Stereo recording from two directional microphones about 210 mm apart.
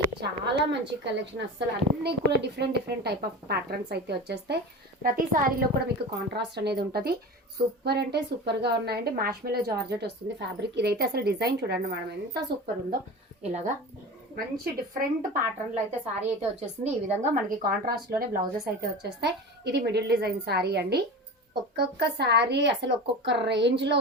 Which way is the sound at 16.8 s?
35° right (ahead or behind).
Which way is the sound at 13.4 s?
30° right (ahead or behind).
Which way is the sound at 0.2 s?
55° right (ahead or behind).